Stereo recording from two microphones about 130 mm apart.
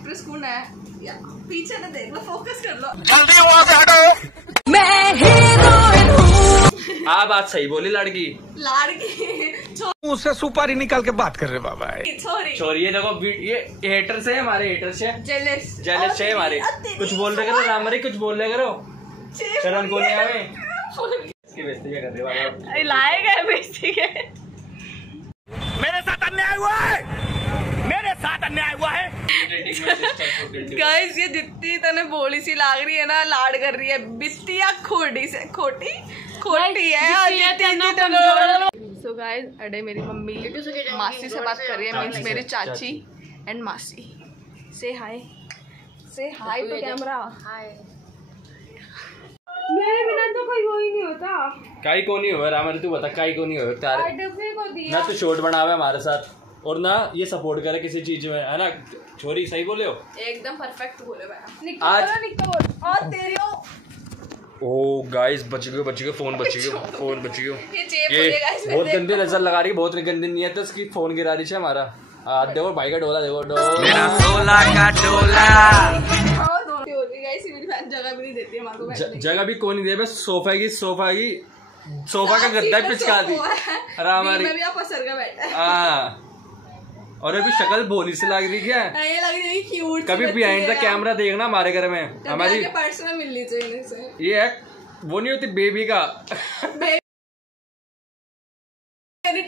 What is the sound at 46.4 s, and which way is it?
A woman's voice, 30° left (ahead or behind).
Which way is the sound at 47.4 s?
20° left (ahead or behind).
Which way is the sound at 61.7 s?
25° left (ahead or behind).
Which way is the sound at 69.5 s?
15° left (ahead or behind).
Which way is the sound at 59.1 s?
55° left (ahead or behind).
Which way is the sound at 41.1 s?
5° left (ahead or behind).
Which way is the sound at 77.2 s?
35° left (ahead or behind).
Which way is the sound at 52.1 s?
50° left (ahead or behind).